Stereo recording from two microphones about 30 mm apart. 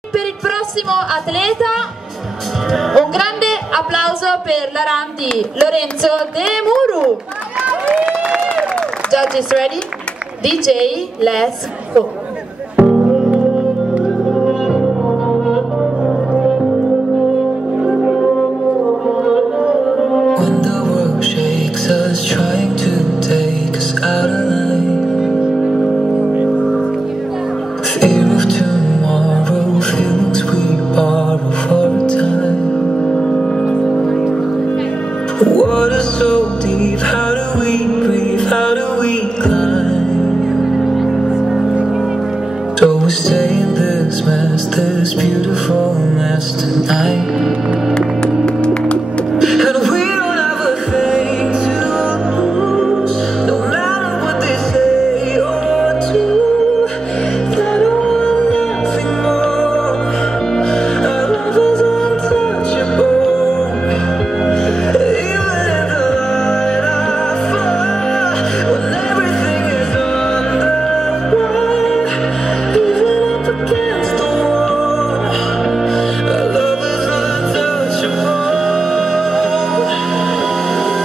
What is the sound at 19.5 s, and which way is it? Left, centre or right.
Music, right.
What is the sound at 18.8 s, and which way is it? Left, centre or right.
Music, centre.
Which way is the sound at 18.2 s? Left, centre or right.
Centre.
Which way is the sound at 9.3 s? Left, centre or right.
Centre.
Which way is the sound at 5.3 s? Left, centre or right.
Left.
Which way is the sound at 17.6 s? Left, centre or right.
Right.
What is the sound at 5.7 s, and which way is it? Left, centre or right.
A woman's voice, centre.